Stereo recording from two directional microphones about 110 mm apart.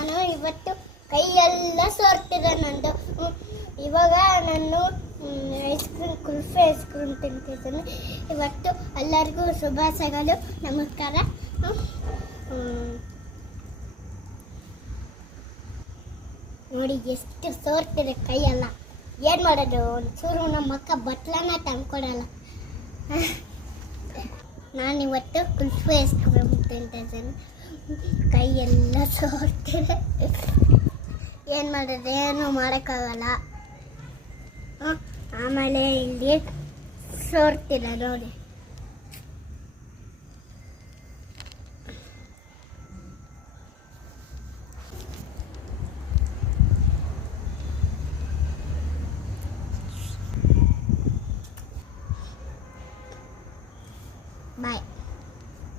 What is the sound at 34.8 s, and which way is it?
A child's voice, 30° left (ahead or behind).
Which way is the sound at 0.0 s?
40° left (ahead or behind).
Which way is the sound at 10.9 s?
45° left (ahead or behind).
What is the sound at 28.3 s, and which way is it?
A child's voice, 35° left (ahead or behind).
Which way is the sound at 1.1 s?
35° left (ahead or behind).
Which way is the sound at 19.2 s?
25° left (ahead or behind).